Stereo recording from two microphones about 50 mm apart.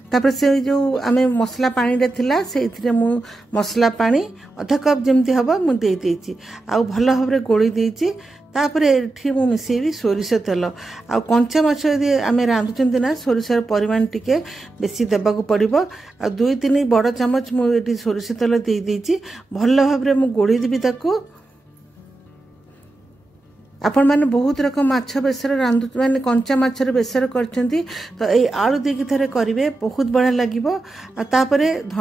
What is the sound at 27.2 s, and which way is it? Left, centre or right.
Speech, centre.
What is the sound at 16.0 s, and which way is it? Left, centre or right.
Speech, centre.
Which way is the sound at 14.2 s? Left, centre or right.
Centre.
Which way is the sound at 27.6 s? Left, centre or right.
Centre.